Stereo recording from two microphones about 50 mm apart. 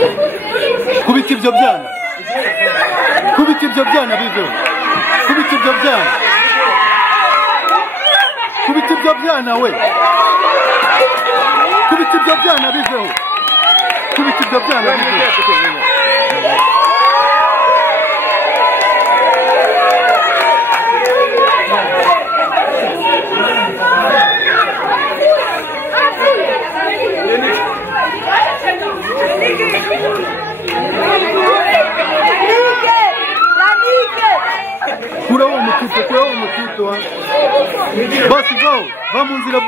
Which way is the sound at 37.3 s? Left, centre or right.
Left.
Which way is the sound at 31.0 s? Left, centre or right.
Left.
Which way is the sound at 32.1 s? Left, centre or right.
Right.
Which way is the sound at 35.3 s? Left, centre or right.
Left.